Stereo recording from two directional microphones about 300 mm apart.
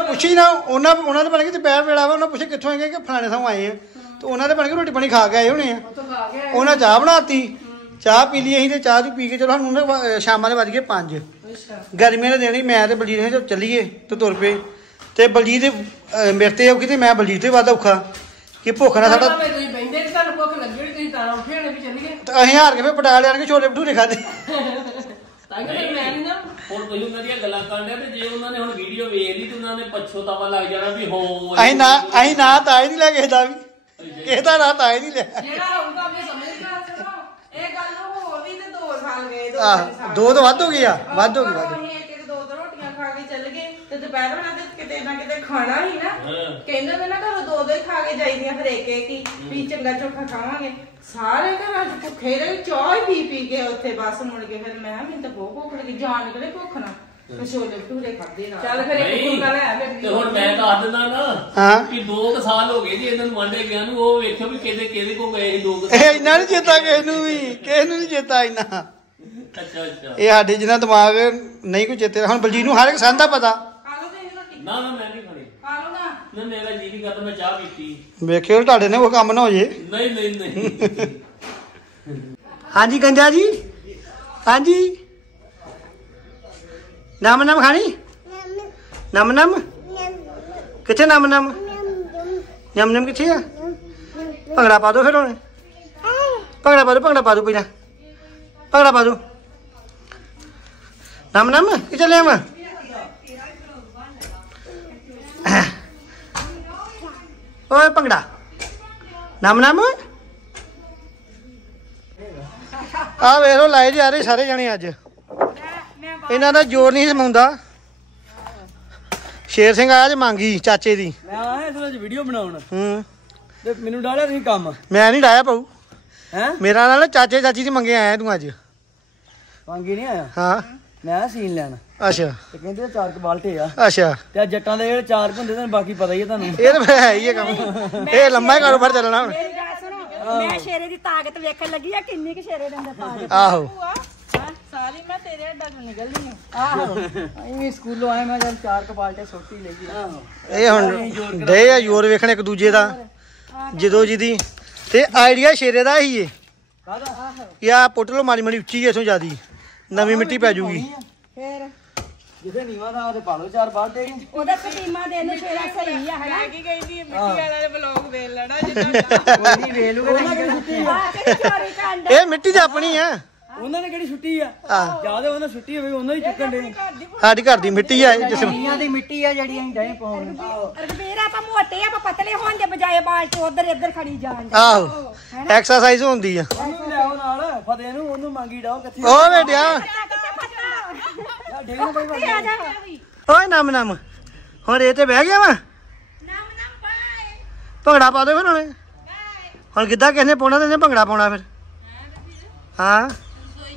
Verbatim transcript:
ਪੁੱਛੀ ਨਾ ਉਹਨਾਂ ਉਹਨਾਂ ਦੇ ਬਣ ਕੇ ਦੁਪਹਿਰ ਵੇਲਾ ਵਾ ਉਹਨਾਂ ਪੁੱਛੇ ਕਿੱਥੋਂ ਆਏ ਕਿ ਫਲਾਣੇ ਥਾਂ ਆਏ ਆ ਤੇ ਉਹਨਾਂ ਦੇ ਬਣ ਕੇ ਰੋਟੀ ਪਾਣੀ ਖਾ ਕੇ ਆਏ ਹੋਣੇ ਆ ਉਹਨਾਂ ਚਾਹ ਬਣਾਤੀ ਚਾਹ ਪੀ ਲਈ ਅਸੀਂ ਤੇ ਚਾਹ ਚੂ ਪੀ ਕੇ ਚਲੋ ਸਾਨੂੰ ਨਾ ਸ਼ਾਮਾਂ ਦੇ ਵੱਜ ਗਏ ਪੰਜ ਗਰਮੀਆਂ ਦੇ ਦਿਨ ਮੈਂ ਤੇ ਬਲਜੀਤ ਨੇ ਚੱਲੀਏ ਤੇ ਤੁਰ ਪਏ ਤੇ ਬਲਜੀਤ ਮੇਰੇ ਤੇ ਔਖੀ ਤੇ ਮੈਂ ਬਲਜੀਤ ਤੇ ਵੱਧ ਔਖਾ ਕਿ ਭੁੱਖ ਨਾਲ ਸਾਡਾ ਅਸੀਂ ਹਾਰ ਕੇ ਫਿਰ ਪਟਾਲੇ ਆਣ ਕੇ ਛੋਲੇ ਭਟੂਰੇ ਖਾਦੇ ਹੁਣ ਤੁਸੀਂ ਉਹਨਾਂ ਦੀਆਂ ਗੱਲਾਂ ਕਰਨ ਡਿਆ ਤੇ ਜੇ ਉਹਨਾਂ ਨੇ ਹੁਣ ਵੀਡੀਓ ਵੇਖ ਲਈ ਤੇ ਉਹਨਾਂ ਨੇ ਪਛਤਾਵਾ ਲੱਗ ਜਾਣਾ ਵੀ ਹੋ ਅਸੀਂ ਨਾ ਅਸੀਂ ਨਾ ਤਾਂ ਹੀ ਨਹੀਂ ਲੈ ਕਿਸੇ ਦਾ ਵੀ ਕਿਸੇ ਦਾ ਨਾ ਤਾਂ ਹੀ ਨਹੀਂ ਲਿਆ ਜਿਹੜਾ ਹੋਊਗਾ ਆਪਣੇ ਸਮਝ ਇਹ ਗੱਲ ਹੋ ਵੀ ਤੇ ਦੋ ਸਾਲ ਗਏ ਦੋ ਦੋ ਤੋਂ ਵੱਧ ਹੋ ਗਈ ਆ ਵੱਧ ਹੋ ਗਈ ਵੱਧ ਇੱਕ ਇੱਕ ਦੋ ਦੋ ਰੋਟੀਆਂ ਖਾ ਕੇ ਚੱਲ ਗਏ ਤੇ ਦੁਪਹਿਰ ਬਣਾ ਤੇ ਕਿਤੇ ਨਾ ਕਿਤੇ ਖਾਣਾ ਹੀ ਨਾ ਕਹਿੰਦੇ ਨੇ ਨਾ ਘਰੋਂ ਦੋ ਦੋ ਹੀ ਖਾ ਕੇ ਜਾਈਦੀਆਂ ਫਿਰ ਇੱਕ ਇੱਕ ਹੀ ਵੀ ਚੰਗਾ ਚੋਖਾ ਖਾਵਾਂਗੇ ਸਾਰੇ ਘਰਾਂ ਚ ਭੁੱਖੇ ਰਹੇ ਚਾਹ ਹੀ ਪੀ ਪੀ ਕੇ ਉੱਥੇ ਬੱਸ ਮੁੜ ਕੇ ਫਿਰ ਮੈਂ ਮੈਨੂੰ ਤਾਂ ਬਹੁਤ ਭੁੱਖ ਲੱਗੀ ਜਾਣ ਨਿਕਲੇ ਭੁੱਖ ਨਾ ਛੋਲੇ ਭਟੂਰੇ ਖਾਦੇ ਨਾਲ ਚੱਲ ਫਿਰ ਇੱਕ ਗੱਲ ਹੈ ਤੇ ਹੁਣ ਮੈਂ ਦੱਸ ਦਿੰਦਾ ਨਾ ਕਿ ਦੋ ਸਾਲ ਹੋ ਗਏ ਜੀ ਇਹਨਾਂ ਨੂੰ ਵਾਂਡੇ ਗਿਆ ਨੂੰ ਉਹ ਵੇਖਿਓ ਵੀ ਕਿਹਦੇ ਕਿਹਦੇ ਕੋ ਗਏ ਸੀ ਦੋ ਇਹ ਇੰਨਾ ਨੀ ਚੇਤਾ ਕਿਸੇ ਨੂੰ ਵੀ ਕਿਸੇ ਨੂੰ ਨੀ ਚੇਤਾ ਇੰਨਾ ਅੱਛਾ ਅੱਛਾ ਇਹ ਸਾਡੇ ਜਿੰਨਾ ਦਿਮਾਗ ਨਹੀਂ ਕੋਈ ਚੇਤੇ ਹੁਣ ਬਲਜੀਤ ਨੂੰ ਹਰ ਇੱਕ ਸੰਦ ਦਾ ਪਤਾ ਨਾ ਨਾ ਮੈਂ ਨਹੀਂ ਖਾਣੀ ਖਾ ਲਓ ਨਾ ਨਾ ਮੇਰਾ ਜੀ ਨਹੀਂ ਕਰਦਾ ਮੈਂ ਚਾਹ ਪੀਤੀ ਵੇਖਿਓ ਤੁਹਾਡੇ ਨੇ ਉਹ ਕੰਮ ਨਾ ਹੋ ਜੇ ਨਹੀਂ ਨਹੀਂ ਨਹੀਂ ਹਾਂਜੀ ਗੰਜਾ ਜੀ ਹਾਂਜੀ ਨਮ ਨਮ ਖਾਣੀ ਨਮ ਨਮ ਕਿੱਥੇ ਨਮ ਨਮ ਨਮ ਨਮ ਕਿੱਥੇ ਆ ਭੰਗੜਾ ਪਾ ਦੋ ਫਿਰ ਹੁਣ ਭੰਗੜਾ ਪਾ ਦੋ ਭੰਗੜਾ ਪਾ ਦੋ ਪਹਿਲਾਂ ਭੰਗੜਾ ਪਾ ਦੋ ਨਮ ਨਮ ਕਿ ਚੱਲੇ ਵਾ ਓਏ ਭੰਗੜਾ ਨਮ ਨਮ ਆ ਵੇਖ ਲੋ ਲਾਏ ਜਾ ਰਹੇ ਸਾਰੇ ਜਣੇ ਅੱਜ ਇਹਨਾਂ ਦਾ ਜ਼ੋਰ ਨਹੀਂ ਸਮਾਉਂਦਾ ਸ਼ੇਰ ਸਿੰਘ ਆਇਆ ਅੱਜ ਮੰਗੀ ਚਾਚੇ ਦੀ ਮੈਂ ਆਇਆ ਇਸ ਵਿੱਚ ਵੀਡੀਓ ਬਣਾਉਣ ਹੂੰ ਤੇ ਮੈਨੂੰ ਡਾਲਿਆ ਤੁਸੀਂ ਕੰਮ ਮੈਂ ਨਹੀਂ ਡਾਇਆ ਪਾਉ ਹੈ ਮੇਰਾ ਨਾਲ ਚਾਚੇ ਚਾਚੀ ਦੀ ਮੰਗੇ ਆਇਆ ਤੂੰ ਅੱਜ ਮੰਗੀ ਨਹੀਂ ਆਇਆ ਹਾਂ ਮੈਂ ਸੀਨ ਲੈਣਾ ਅੱਛਾ ਤੇ ਕਹਿੰਦੇ ਚਾਰ ਬਾਲਟੇ ਆ ਅੱਛਾ ਤੇ ਜੱਟਾਂ ਦੇ ਜਿਹੜੇ ਚਾਰ ਹੁੰਦੇ ਨੇ ਬਾਕੀ ਪਤਾ ਹੀ ਹੈ ਤੁਹਾਨੂੰ ਇਹ ਤਾਂ ਹੈ ਹੀ ਹੈ ਕੰਮ ਇਹ ਲੰਮਾ ਹੀ ਕਾਰੋਬਾਰ ਚੱਲਣਾ ਹੁਣ ਮੈਂ ਸ਼ੇਰੇ ਦੀ ਤਾਕਤ ਵੇਖਣ ਲੱਗੀ ਆ ਕਿੰਨੀ ਕਿ ਸ਼ੇਰੇ ਦੇ ਅੰਦਰ ਤਾਕਤ ਆਹੋ ਸਾਰੀ ਮੈਂ ਤੇਰੇ ਅੱਡਾ ਤੋਂ ਨਿਕਲਦੀ ਆ ਆਹੋ ਇਹ ਸਕੂਲੋਂ ਆਏ ਮੈਂ ਜਦ ਚਾਰ ਬਾਲਟੇ ਸੋਟੀ ਲਈ ਆਹੋ ਇਹ ਹੁਣ ਡੇ ਆ ਜ਼ੋਰ ਵੇਖਣ ਇੱਕ ਦੂਜੇ ਦਾ ਜਦੋਂ ਜਿਹਦੀ ਤੇ ਆਈਡੀਆ ਸ਼ੇਰੇ ਦਾ ਹੀ ਏ ਕਾਹਦਾ ਆਹੋ ਯਾ ਪੁੱਟ ਲੋ ਮਾੜੀ ਮਾੜੀ ਉੱਚੀ ਇਥੋਂ ਜਿਆਦੀ ਨਵੀਂ ਮਿੱਟੀ ਪੈ ਜੂਗੀ ਫੇਰ ਜਿੱਥੇ ਨੀਵਾ ਦਾ ਉਹਦੇ ਪਾ ਲੋ ਚਾਰ ਬਾਲਟੇ ਉਹਦਾ ਕਟੀਮਾ ਦੇ ਨੂੰ ਸ਼ੇਰਾ ਸਹੀ ਆ ਹੈ ਕੀ ਕਹਿੰਦੀ ਮਿੱਟੀ ਵਾਲਾ ਦੇ ਬਲੌਗ ਵੇਖ ਲੈਣਾ ਜਿੱਦਾਂ ਕੋਈ ਨਹੀਂ ਵੇਖ ਲੂਗਾ ਉਹਨਾਂ ਕਿਹੜੀ ਛੁੱਟੀ ਆ ਚੋਰੀ ਕੰਡ ਇਹ ਮਿੱਟੀ ਤਾਂ ਆਪਣੀ ਆ ਉਹਨਾਂ ਨੇ ਕਿਹੜੀ ਛੁੱਟੀ ਆ ਜਿਆਦਾ ਉਹਨਾਂ ਛੁੱਟੀ ਹੋਵੇ ਉਹਨਾਂ ਹੀ ਚੁੱਕਣ ਦੇ ਸਾਡੀ ਘਰ ਦੀ ਮਿੱਟੀ ਆ ਜਿਸਮਾਂ ਦੀ ਮਿੱਟੀ ਆ ਜਿਹੜੀ ਅਸੀਂ ਡਏ ਪਾਉਣ ਰਗਵੀਰ ਆਪਾਂ ਮੋਟੇ ਆਪਾਂ ਪਤਲੇ ਹੋਣ ਦੇ ਬਜਾਏ ਬਾਲਟੀ ਉਧਰ ਇੱਧਰ ਖੜੀ ਜਾਣ ਆਹੋ ਐਕਸਰਸਾਈਜ਼ ਹੁੰਦੀ ਆ ਉਹਨੂੰ ਲਿਆਓ ਨਾਲ ਫਤਿਹ ਨੂੰ ਉਹਨੂੰ ਮੰਗੀ ਡਾਓ ਕਿੱਥੇ ਓ ਬੇਟਿਆ ਓਏ ਨਮ ਨਮ ਹੁਣ ਇਹ ਤੇ ਬਹਿ ਗਿਆ ਵਾ ਨਮ ਨਮ ਬਾਏ ਭੰਗੜਾ ਪਾ ਦੋ ਫਿਰ ਹੁਣ ਹੁਣ ਕਿੱਦਾਂ ਕਿਸੇ ਨੇ ਪਾਉਣਾ ਤੇ ਇਹਨੇ ਭੰਗੜਾ ਪਾਉਣਾ ਫਿਰ ਹਾਂ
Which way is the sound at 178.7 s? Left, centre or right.
Centre.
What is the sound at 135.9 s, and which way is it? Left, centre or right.
Speech, centre.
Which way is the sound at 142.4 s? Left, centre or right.
Centre.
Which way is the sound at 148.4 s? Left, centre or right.
Centre.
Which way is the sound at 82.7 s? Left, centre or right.
Centre.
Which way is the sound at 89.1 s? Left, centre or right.
Centre.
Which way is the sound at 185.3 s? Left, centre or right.
Centre.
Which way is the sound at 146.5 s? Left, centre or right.
Centre.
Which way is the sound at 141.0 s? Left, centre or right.
Centre.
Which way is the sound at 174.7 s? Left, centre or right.
Centre.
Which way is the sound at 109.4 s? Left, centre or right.
Centre.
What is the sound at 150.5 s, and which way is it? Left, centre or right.
Speech, centre.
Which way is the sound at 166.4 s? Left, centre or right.
Left.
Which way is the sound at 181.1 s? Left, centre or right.
Centre.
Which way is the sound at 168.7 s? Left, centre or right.
Centre.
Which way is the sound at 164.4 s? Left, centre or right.
Centre.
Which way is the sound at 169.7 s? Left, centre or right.
Left.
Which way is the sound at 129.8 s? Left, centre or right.
Centre.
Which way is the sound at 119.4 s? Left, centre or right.
Centre.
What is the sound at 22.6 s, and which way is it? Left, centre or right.
A woman's voice, centre.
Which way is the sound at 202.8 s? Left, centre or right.
Centre.